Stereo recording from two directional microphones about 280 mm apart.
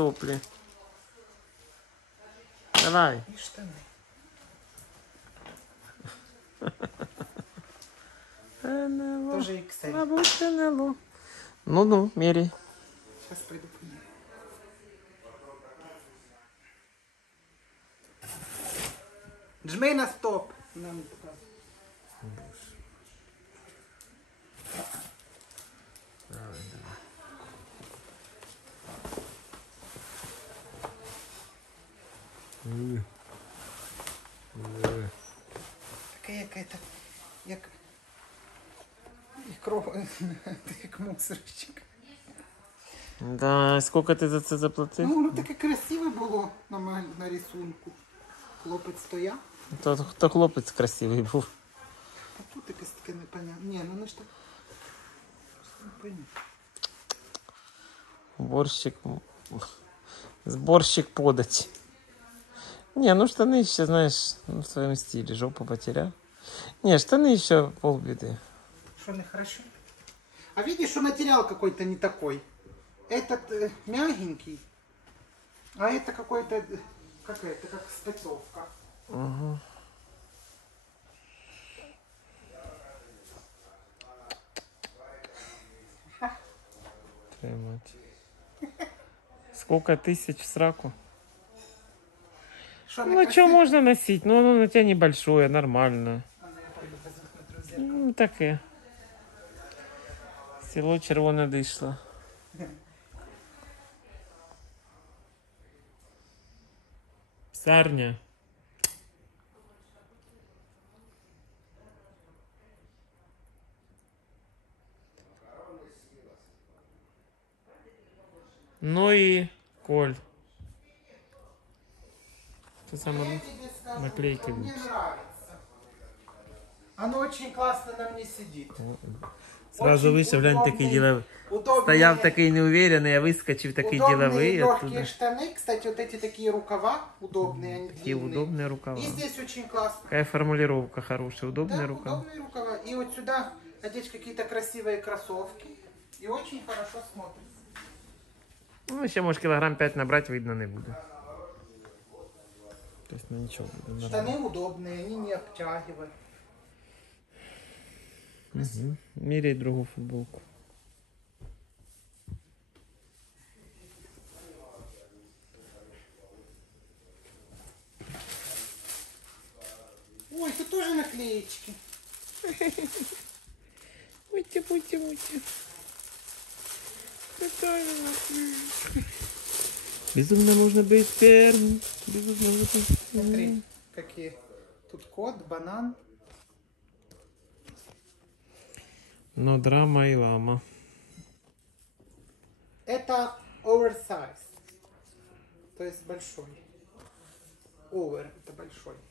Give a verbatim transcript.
Sople. Давай. И штаны. Тоже икс эль. Ну-ну, меряй. Сейчас пойду померяю. Жми на стоп. Нам давай, давай. Ой. Ой. Такая какая-то, як, як, кров... як мусорщик. Да, сколько ти за це заплатив? Ну, воно таке красиве було на, на рисунку. Хлопець стояв. То, то хлопець красивий був. А тут якесь таке непонятне. Ні, ну не ж так. Непонятно. Борщик. Сборщик подать. Не, ну штаны еще, знаешь, в своем стиле. Жопу потерял. Не, штаны еще полбеды. Что, нехорошо? А видишь, что материал какой-то не такой. Этот э, мягенький, а это какой-то, как это, как спецовка. Угу. Сколько тысяч в сраку? Шо, ну, а что можно носить? Ну, оно на тебя небольшое, нормально. Ну, таке. Село червоне дійшло. Псарня. Ну и Коль. Что самое наклейки будут? Мне нравится. Оно очень классно на мне сидит. Сразу вышел, глянь, такие деловые. Стоял такой неуверенный, а выскочил такие деловые. Легкие оттуда. Штаны, кстати, вот эти такие рукава удобные, они такие длинные. Удобные рукава. И здесь очень классно. Какая формулировка хорошая, удобные да, рукава. Удобные рукава. И вот сюда одеть какие-то красивые кроссовки. И очень хорошо смотрится. Ну, еще, может, килограмм пять набрать, видно не буду. То есть, ну ничего. Буду штаны удобные, они не обтягивают. Угу. Меряй другую футболку. Ой, тут тоже наклеечки. Мути, мути, мути. Безумно можно быть первым. Безумно быть. Смотри, какие. Тут кот, банан. Но драма и лама. Это oversize. То есть большой. Over, это большой.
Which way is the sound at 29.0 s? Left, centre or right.
Centre.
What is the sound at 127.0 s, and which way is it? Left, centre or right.
Speech, centre.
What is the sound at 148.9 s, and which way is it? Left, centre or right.
Speech, centre.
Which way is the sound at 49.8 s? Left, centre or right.
Centre.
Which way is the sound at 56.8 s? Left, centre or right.
Centre.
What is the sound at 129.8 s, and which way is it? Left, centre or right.
Speech, left.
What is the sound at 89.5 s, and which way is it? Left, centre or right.
Speech, left.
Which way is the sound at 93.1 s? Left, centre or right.
Left.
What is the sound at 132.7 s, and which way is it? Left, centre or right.
Speech, centre.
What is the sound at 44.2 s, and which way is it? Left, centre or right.
Speech, centre.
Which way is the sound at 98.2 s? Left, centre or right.
Left.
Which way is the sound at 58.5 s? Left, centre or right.
Centre.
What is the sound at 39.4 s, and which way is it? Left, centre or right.
Speech, centre.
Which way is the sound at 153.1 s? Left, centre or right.
Left.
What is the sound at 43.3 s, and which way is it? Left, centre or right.
Speech, centre.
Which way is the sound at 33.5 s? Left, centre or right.
Centre.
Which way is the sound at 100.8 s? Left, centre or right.
Left.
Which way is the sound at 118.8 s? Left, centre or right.
Centre.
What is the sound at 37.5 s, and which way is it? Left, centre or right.
Speech, centre.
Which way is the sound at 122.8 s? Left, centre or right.
Centre.